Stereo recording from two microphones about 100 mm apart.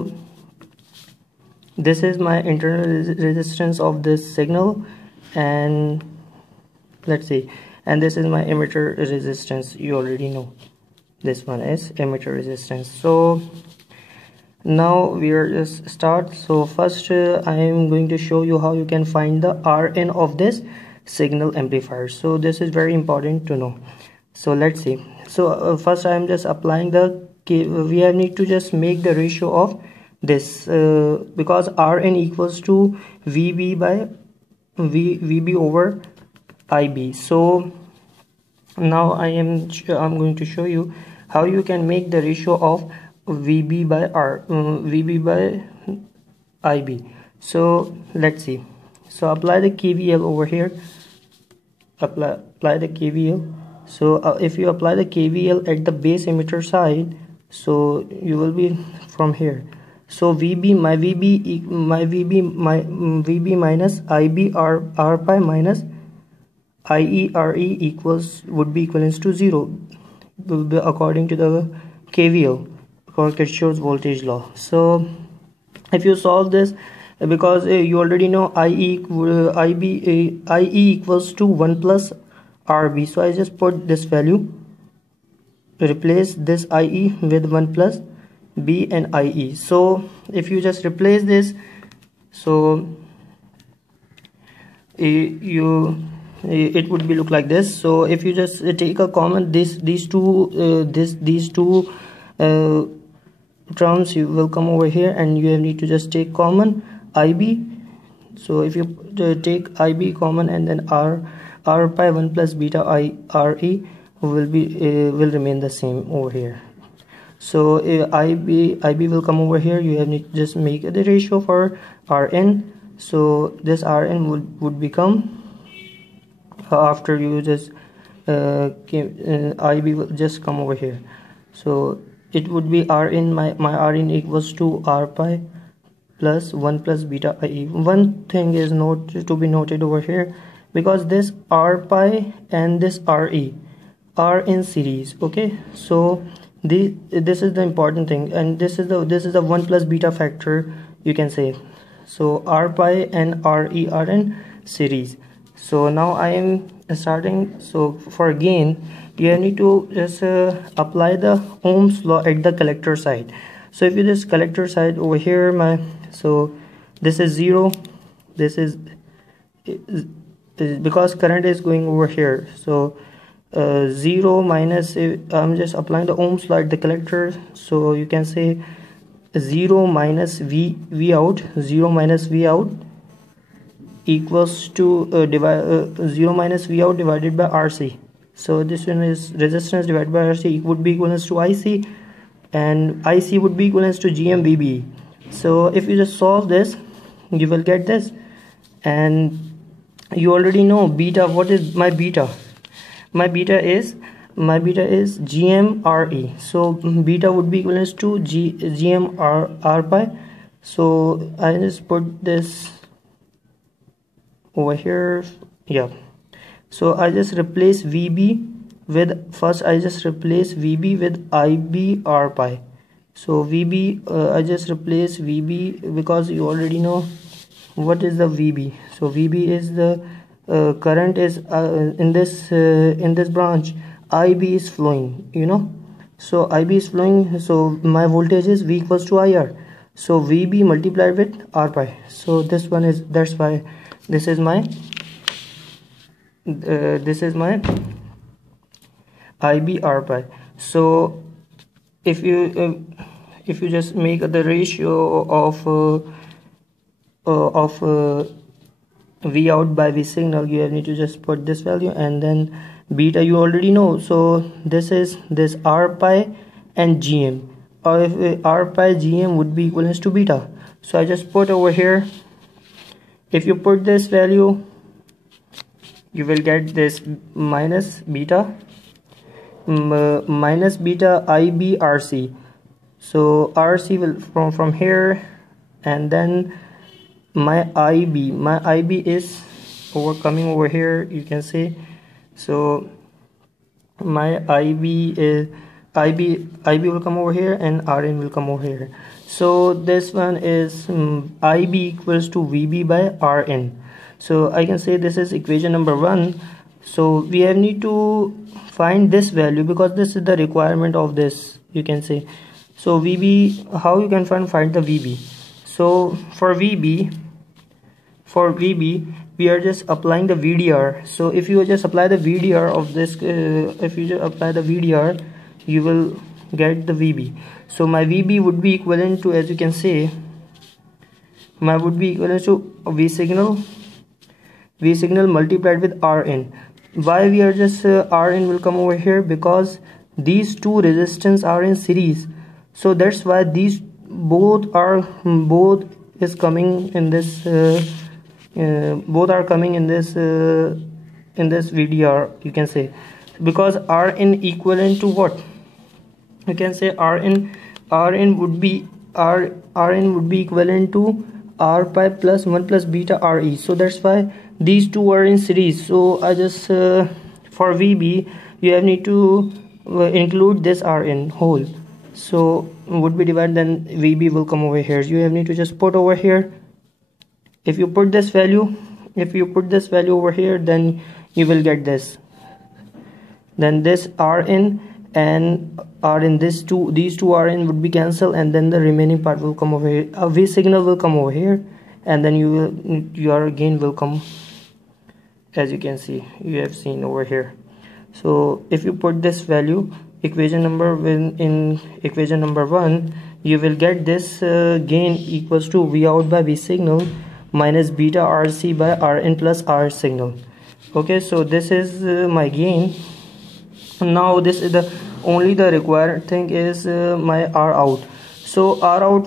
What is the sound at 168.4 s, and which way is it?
Speech, 35° right (ahead or behind).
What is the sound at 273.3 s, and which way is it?
Speech, 25° right (ahead or behind).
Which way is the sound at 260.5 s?
30° right (ahead or behind).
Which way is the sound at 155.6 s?
10° right (ahead or behind).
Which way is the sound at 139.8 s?
35° right (ahead or behind).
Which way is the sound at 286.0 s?
30° right (ahead or behind).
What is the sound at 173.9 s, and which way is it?
Speech, 35° right (ahead or behind).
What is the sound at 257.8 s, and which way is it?
Speech, 15° right (ahead or behind).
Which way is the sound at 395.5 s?
10° right (ahead or behind).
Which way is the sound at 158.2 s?
25° right (ahead or behind).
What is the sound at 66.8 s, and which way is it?
Speech, 15° right (ahead or behind).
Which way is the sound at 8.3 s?
35° right (ahead or behind).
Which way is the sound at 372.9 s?
35° right (ahead or behind).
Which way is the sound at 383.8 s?
35° right (ahead or behind).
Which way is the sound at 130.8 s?
20° right (ahead or behind).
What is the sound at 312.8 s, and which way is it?
Speech, 40° right (ahead or behind).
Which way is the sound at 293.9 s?
15° right (ahead or behind).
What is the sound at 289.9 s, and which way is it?
Speech, centre (ahead or behind).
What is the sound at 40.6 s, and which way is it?
Speech, 10° left (ahead or behind).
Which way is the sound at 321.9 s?
40° right (ahead or behind).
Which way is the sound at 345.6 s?
25° right (ahead or behind).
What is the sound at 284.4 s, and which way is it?
Speech, 20° right (ahead or behind).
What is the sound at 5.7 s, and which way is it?
Speech, 15° right (ahead or behind).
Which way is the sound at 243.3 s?
15° right (ahead or behind).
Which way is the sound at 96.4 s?
15° right (ahead or behind).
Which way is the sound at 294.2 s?
5° right (ahead or behind).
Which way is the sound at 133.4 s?
35° right (ahead or behind).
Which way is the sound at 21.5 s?
40° right (ahead or behind).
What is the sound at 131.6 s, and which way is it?
Speech, 40° right (ahead or behind).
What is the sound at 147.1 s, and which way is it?
Speech, 30° right (ahead or behind).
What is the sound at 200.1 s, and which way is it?
Speech, 40° right (ahead or behind).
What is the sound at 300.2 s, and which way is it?
Speech, 20° right (ahead or behind).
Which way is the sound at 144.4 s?
45° right (ahead or behind).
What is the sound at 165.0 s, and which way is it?
Speech, 30° right (ahead or behind).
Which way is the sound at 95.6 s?
5° right (ahead or behind).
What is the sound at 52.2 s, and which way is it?
Speech, 20° right (ahead or behind).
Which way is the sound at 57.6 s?
35° right (ahead or behind).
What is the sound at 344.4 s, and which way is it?
Speech, 25° right (ahead or behind).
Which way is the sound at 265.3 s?
30° right (ahead or behind).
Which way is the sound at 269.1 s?
35° right (ahead or behind).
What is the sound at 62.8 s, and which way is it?
Speech, 5° right (ahead or behind).